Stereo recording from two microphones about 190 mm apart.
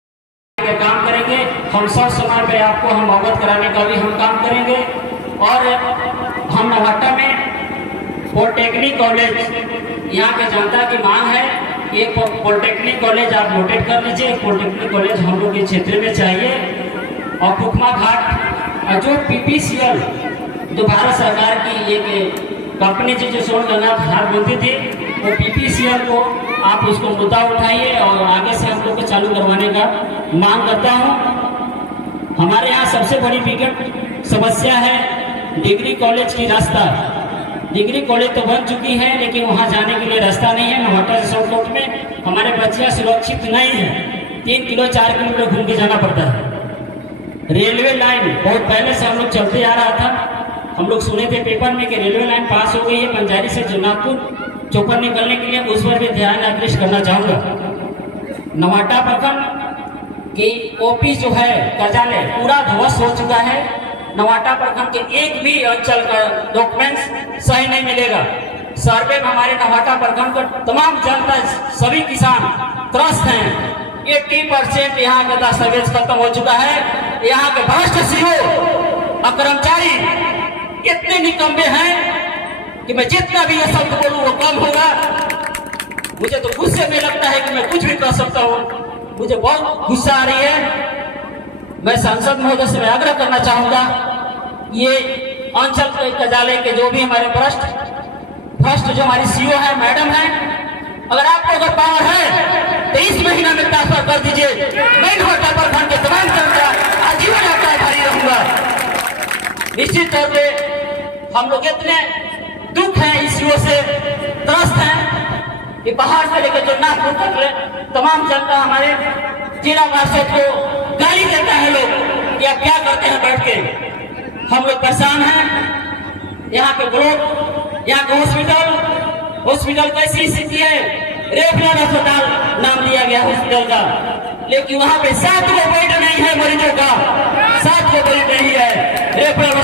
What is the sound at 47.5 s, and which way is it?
Speech, 35° left (ahead or behind).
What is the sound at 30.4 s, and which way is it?
A man's voice, 35° left (ahead or behind).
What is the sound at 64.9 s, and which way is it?
A man's voice, 25° left (ahead or behind).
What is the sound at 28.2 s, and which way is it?
A man's voice, 35° left (ahead or behind).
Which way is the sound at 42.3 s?
35° left (ahead or behind).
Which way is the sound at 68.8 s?
30° left (ahead or behind).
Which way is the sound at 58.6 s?
45° left (ahead or behind).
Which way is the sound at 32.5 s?
35° left (ahead or behind).